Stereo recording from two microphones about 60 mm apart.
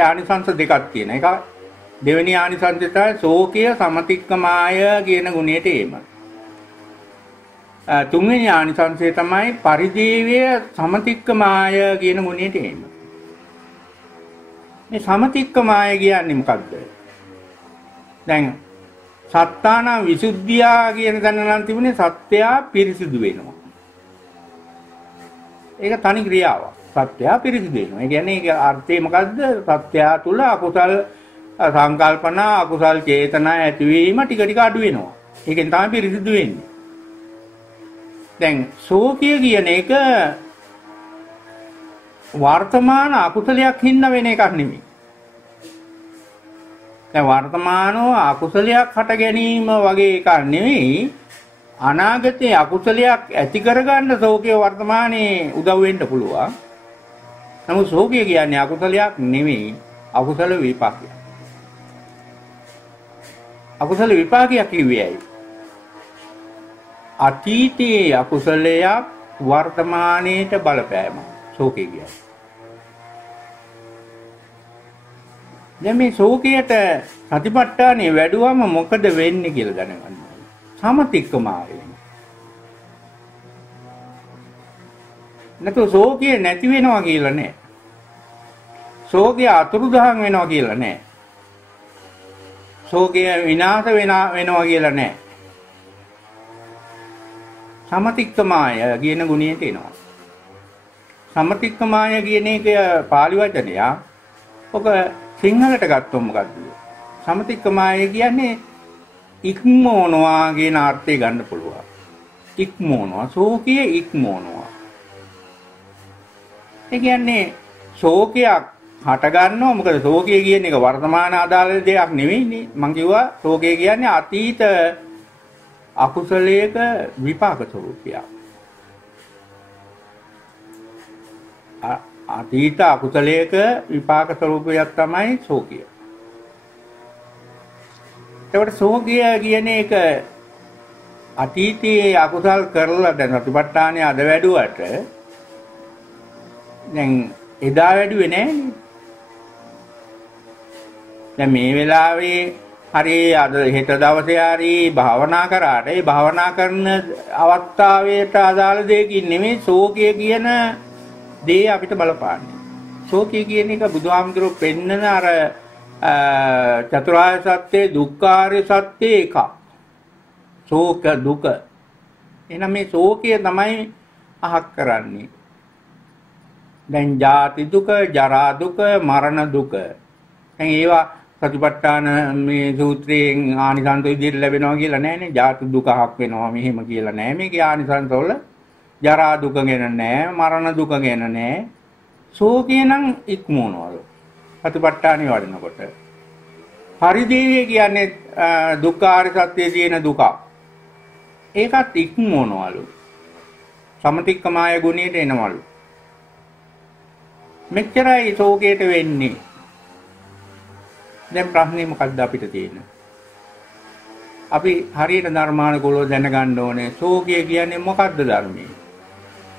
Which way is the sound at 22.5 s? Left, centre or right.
Centre.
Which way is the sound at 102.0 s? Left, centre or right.
Centre.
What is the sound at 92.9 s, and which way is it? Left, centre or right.
A man's voice, left.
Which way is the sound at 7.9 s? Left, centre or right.
Centre.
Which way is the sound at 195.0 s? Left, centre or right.
Centre.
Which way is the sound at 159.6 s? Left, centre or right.
Left.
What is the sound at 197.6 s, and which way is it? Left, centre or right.
A man's voice, centre.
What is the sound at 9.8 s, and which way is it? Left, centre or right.
Speech, centre.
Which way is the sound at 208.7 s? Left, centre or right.
Centre.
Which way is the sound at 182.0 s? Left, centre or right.
Left.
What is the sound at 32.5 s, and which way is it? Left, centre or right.
Speech, centre.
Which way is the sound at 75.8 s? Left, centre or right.
Centre.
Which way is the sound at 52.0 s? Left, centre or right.
Left.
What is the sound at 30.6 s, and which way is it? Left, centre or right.
Speech, centre.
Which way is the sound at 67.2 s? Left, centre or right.
Centre.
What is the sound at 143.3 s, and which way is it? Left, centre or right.
Speech, centre.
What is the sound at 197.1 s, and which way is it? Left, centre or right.
A man's voice, centre.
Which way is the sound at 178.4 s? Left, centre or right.
Centre.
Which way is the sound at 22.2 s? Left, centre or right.
Centre.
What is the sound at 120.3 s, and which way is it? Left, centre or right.
Speech, centre.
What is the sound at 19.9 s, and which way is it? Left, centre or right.
Speech, centre.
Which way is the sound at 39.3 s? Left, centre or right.
Centre.